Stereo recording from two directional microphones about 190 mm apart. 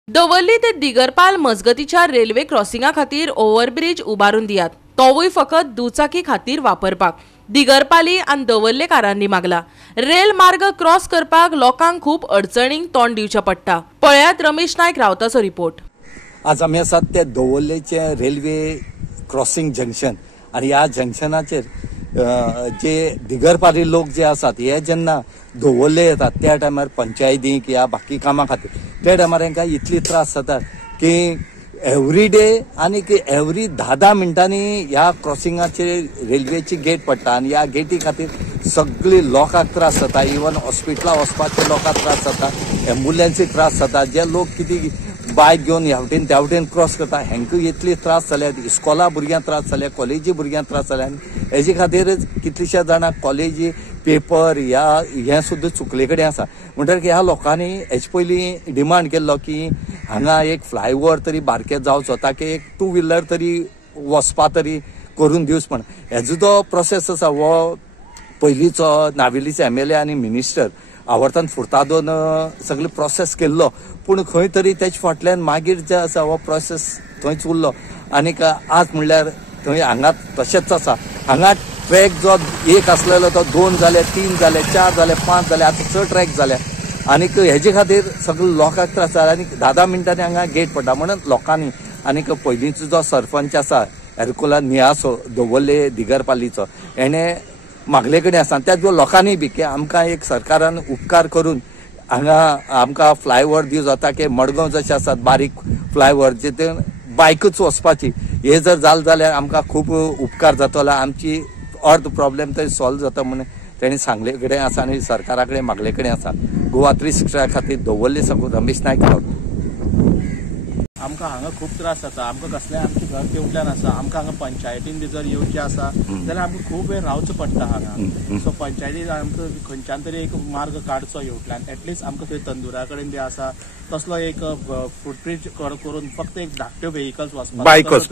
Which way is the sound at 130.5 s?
10° left (ahead or behind).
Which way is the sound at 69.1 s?
10° left (ahead or behind).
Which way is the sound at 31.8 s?
30° left (ahead or behind).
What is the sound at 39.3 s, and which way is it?
Speech, 15° left (ahead or behind).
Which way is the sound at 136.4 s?
10° left (ahead or behind).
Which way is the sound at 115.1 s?
10° left (ahead or behind).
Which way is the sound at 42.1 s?
25° left (ahead or behind).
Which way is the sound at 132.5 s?
10° left (ahead or behind).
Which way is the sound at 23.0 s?
20° left (ahead or behind).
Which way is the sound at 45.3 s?
20° left (ahead or behind).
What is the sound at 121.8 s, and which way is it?
Speech, 10° left (ahead or behind).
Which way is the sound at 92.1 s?
10° left (ahead or behind).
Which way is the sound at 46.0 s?
15° left (ahead or behind).